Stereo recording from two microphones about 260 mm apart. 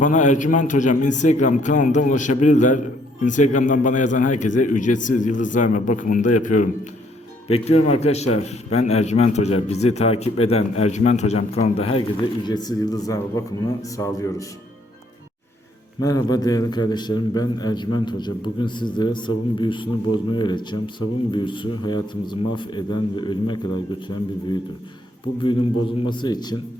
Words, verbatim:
Bana Ercüment Hocam Instagram kanalından ulaşabilirler. Instagram'dan bana yazan herkese ücretsiz yıldızlarma bakımını da yapıyorum. Bekliyorum arkadaşlar. Ben Ercüment Hoca. Bizi takip eden Ercüment Hocam kanalında herkese ücretsiz yıldızlarma bakımını sağlıyoruz. Merhaba değerli kardeşlerim, ben Ercüment Hoca. Bugün sizlere sabun büyüsünü bozmayı öğreteceğim. Sabun büyüsü hayatımızı mahveden ve ölüme kadar götüren bir büyüdür. Bu büyünün bozulması için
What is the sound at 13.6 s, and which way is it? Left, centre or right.
Speech, centre.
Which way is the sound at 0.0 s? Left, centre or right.
Left.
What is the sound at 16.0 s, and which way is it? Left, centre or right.
Speech, centre.